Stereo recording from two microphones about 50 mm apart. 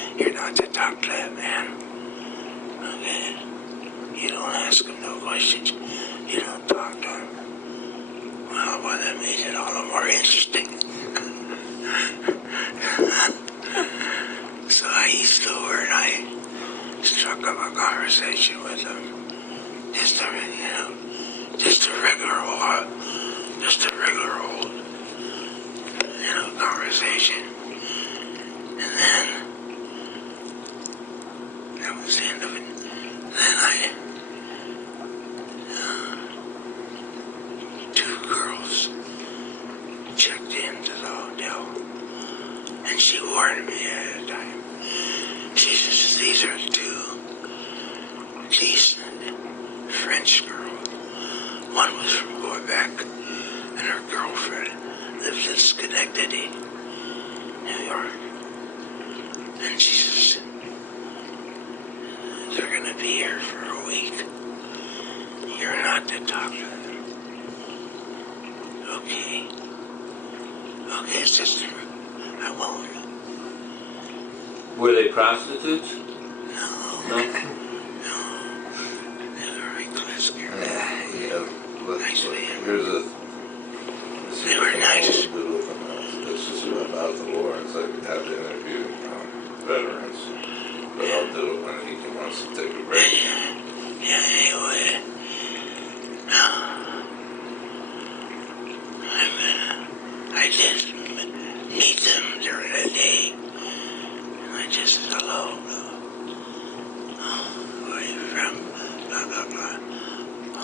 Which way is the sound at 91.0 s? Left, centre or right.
Left.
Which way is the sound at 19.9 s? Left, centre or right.
Left.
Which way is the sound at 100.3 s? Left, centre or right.
Left.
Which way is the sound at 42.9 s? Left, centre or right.
Left.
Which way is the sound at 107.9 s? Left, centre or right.
Left.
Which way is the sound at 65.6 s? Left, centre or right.
Left.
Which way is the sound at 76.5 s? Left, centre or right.
Left.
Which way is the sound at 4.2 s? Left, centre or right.
Left.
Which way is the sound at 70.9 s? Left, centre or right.
Left.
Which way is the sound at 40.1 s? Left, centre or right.
Left.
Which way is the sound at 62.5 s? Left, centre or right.
Left.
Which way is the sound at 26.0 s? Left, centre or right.
Left.